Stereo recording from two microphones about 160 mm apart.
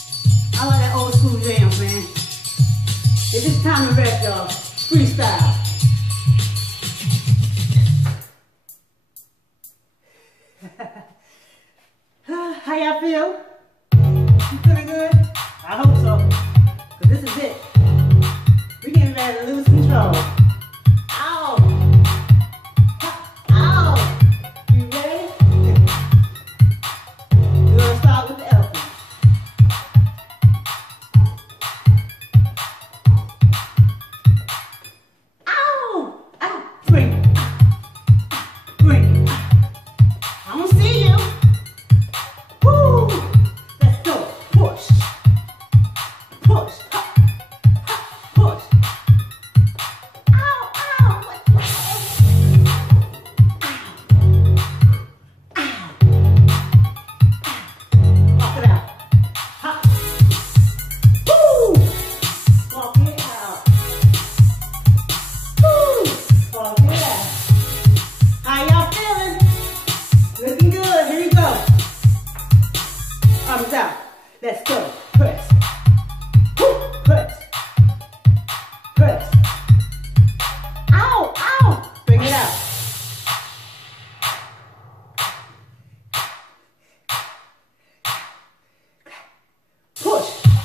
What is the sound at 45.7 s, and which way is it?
Music, 35° left (ahead or behind).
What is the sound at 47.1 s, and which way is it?
Music, 35° left (ahead or behind).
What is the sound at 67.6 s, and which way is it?
Music, 35° left (ahead or behind).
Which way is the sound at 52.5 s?
35° left (ahead or behind).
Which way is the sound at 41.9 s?
35° left (ahead or behind).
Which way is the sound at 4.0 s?
35° left (ahead or behind).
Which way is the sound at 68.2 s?
35° left (ahead or behind).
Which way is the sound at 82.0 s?
35° left (ahead or behind).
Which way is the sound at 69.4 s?
40° left (ahead or behind).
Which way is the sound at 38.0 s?
35° left (ahead or behind).